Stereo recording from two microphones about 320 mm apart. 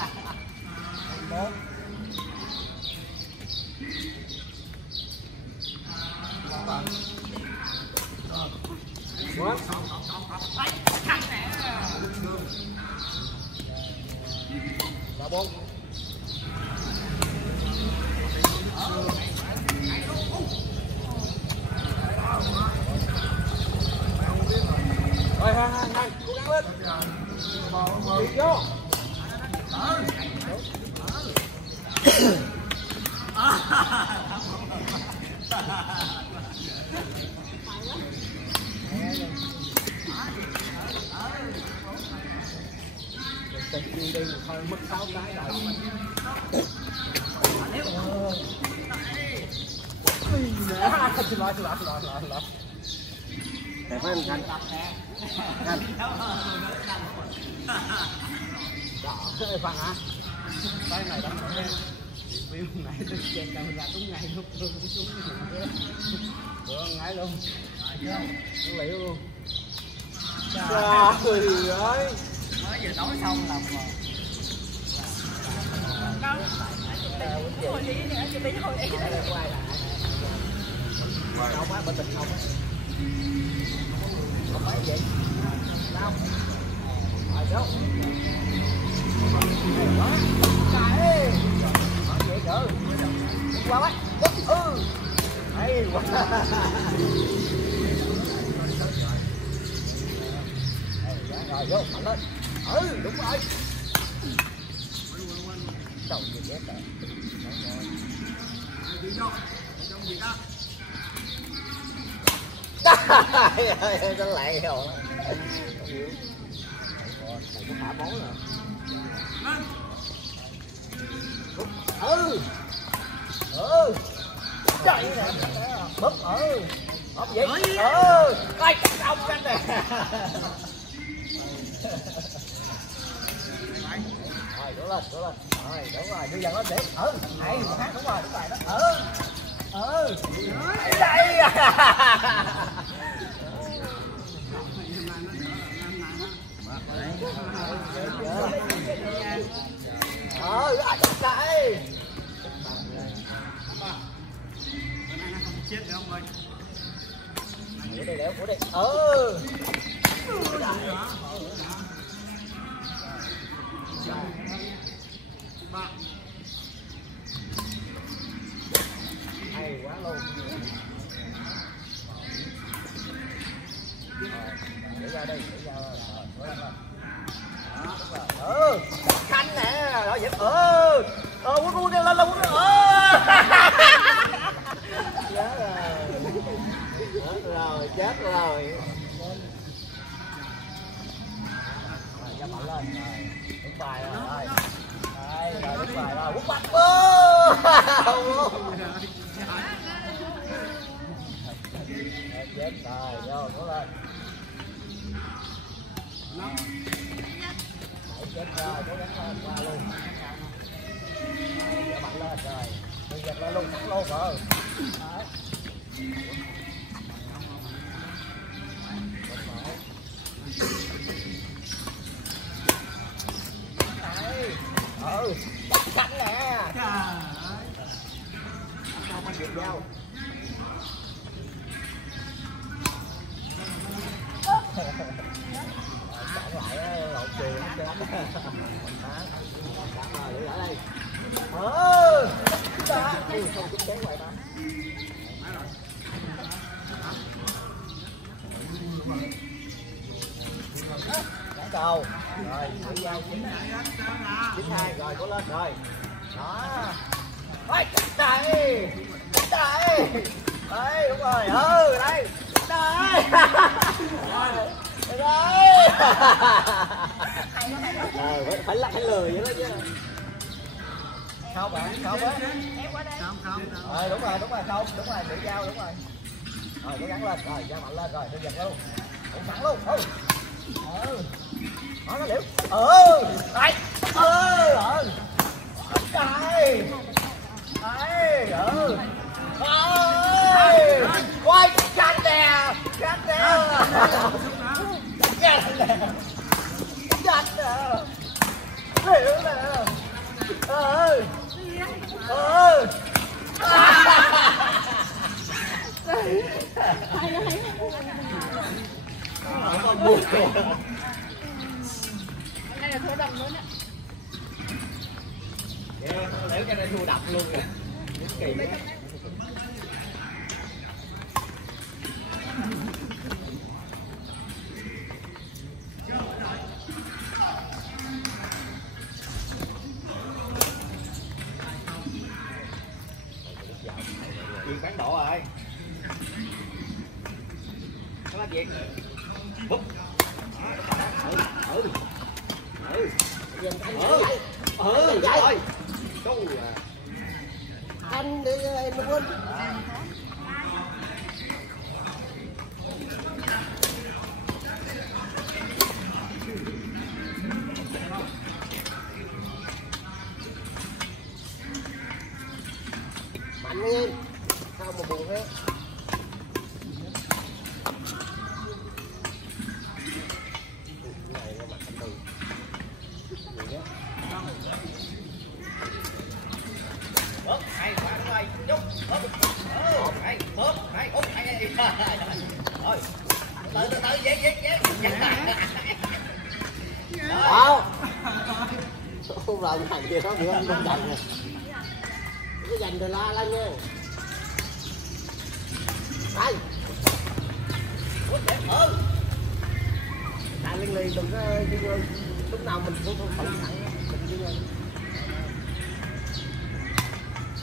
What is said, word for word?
một bốn ba bốn rồi hai hai hai cố gắng lên đi vô Tình chuyên đi một thôi mất sáu cái rồi. Xin lỗi, xin lỗi, xin lỗi, xin lỗi, xin lỗi. Để phải anh Khanh. Khanh. Đó, Phan hả? Cái này đánh rồi. Review này tôi chèn camera đúng ngay lúc luôn, xuống cái bữa ngái luôn. Nó liệu luôn. Trời ơi. Mới vừa nói xong là đâu hồi lý nữa chứ bây hồi lý nữa quay lại không á bên tình không á không phải vậy đâu rồi đâu trời nói vậy cỡ qua quá ừ hay quá rồi vô mạnh lên ừ đúng rồi đầu gì ghét rồi trong gì đó nó lại rồi thầy có thả bóng rồi ừ ừ chạy nè bóp ừ bóp gì ừ coi ông canh nè rồi đổ lên đổ lên rồi đúng rồi bây giờ nó để ừ hay hát đúng rồi đúng rồi đó ừ ừ đây ờ anh chạy chết được không ơi của đây đéo của đây ừ ba hay quá luôn để ra đây để ra ừ Khanh nè rồi vậy ừ ờ quýnh quýnh lên lên lên quýnh ừ rồi chết rồi ra mạnh lên rồi đúng bài rồi đây rồi đúng bài rồi quất bạch chết rồi vô cố lên chết rồi cố gắng lên qua luôn ra mạnh lên rồi bây giờ lên luôn thắng luôn rồi đấy Ừ, chắc chắn nè. Trời ơi. Sao con được dao? Chọn lại lộn chuyền hết trơn. Đó. Rồi, lưỡi lại đây. Ừ. Đó. Ui, không chút chén ngoài đó. Đá cầu. Rồi, lưỡi dao chín hai rồi, cố lên rồi. Đó. Ôi, đây. Đây. Đây, đúng rồi. Ừ, đây. Đây. Đây. Ờ, phải lắc phải lười vậy đó chứ. Không bạn, không á. Em qua đây. Không, không. Ờ, đúng rồi, đúng rồi, không, đúng rồi, lưỡi dao đúng rồi. Rồi, cố gắng lên, rồi, dao mạnh lên rồi, tôi giật luôn. Cũng sẵn luôn. Ừ. Ừ. Đó, nó liễu. Ừ. Đây. Ừ, rồi. Đây. Đây, ừ. Ôi. Quay cắt nè. Cắt nè. Cắt nè. Cắt nè. Liễu nè. Ừ. Ừ. Con buồn. Đây là thua đầm luôn á. Yeah, nếu cái này thua đập luôn kìa. Kỳ quá. Chuyện bán độ rồi. Có làm gì? Búp. Ừ. Ừ. Ừ. Ừ. Ừ. Rồi. Câu à. Anh đi em quên. Mạnh lên. Sao mà buồn thế? Bớt, hay quá đúng rồi, chút, bớt, ừ, hay, bớt, hay, út, hay, hay, rồi, từ từ từ, dễ, dễ, dễ, đâu, không làm thằng kia có bữa anh không giành nè, cứ giành rồi la lên nha, đây, ừ, tại liên liên đừng có lúc nào mình cũng không thẳng, mình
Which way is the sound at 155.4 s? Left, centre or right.
Centre.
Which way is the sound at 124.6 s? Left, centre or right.
Centre.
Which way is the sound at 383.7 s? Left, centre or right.
Left.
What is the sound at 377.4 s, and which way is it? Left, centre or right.
Whip, left.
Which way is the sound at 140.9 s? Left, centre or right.
Centre.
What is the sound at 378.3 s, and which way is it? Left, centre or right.
Clip-clop, left.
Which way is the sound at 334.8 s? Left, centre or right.
Left.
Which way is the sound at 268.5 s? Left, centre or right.
Centre.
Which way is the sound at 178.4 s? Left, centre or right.
Centre.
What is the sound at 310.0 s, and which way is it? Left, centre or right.
Speech, left.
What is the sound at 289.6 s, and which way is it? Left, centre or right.
Music, centre.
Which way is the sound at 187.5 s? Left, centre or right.
Centre.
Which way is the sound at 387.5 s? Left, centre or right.
Centre.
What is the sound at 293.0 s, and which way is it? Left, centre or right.
Hubbub, centre.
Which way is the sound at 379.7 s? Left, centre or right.
Left.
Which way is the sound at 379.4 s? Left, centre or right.
Centre.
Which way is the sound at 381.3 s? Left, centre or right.
Left.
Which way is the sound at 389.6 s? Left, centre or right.
Centre.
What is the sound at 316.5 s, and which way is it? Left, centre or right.
Speech, left.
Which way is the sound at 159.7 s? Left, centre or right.
Centre.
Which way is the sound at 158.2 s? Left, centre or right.
Centre.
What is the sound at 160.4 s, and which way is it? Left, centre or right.
Speech, centre.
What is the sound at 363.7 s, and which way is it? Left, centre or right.
Speech, centre.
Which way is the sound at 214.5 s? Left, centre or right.
Centre.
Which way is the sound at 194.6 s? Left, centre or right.
Centre.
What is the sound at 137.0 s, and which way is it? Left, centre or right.
Speech, centre.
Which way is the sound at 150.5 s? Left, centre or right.
Centre.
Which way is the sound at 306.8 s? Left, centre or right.
Left.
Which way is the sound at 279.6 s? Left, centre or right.
Centre.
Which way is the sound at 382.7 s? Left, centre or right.
Centre.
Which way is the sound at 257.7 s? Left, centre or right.
Centre.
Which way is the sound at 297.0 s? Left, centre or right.
Centre.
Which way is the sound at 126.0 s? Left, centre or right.
Centre.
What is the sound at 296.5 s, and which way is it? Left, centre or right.
Clip-clop, centre.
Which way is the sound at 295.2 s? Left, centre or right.
Left.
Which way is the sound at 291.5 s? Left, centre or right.
Centre.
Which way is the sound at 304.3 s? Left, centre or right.
Centre.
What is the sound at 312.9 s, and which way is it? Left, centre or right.
Speech, left.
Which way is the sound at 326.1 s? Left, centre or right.
Right.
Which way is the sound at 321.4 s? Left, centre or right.
Centre.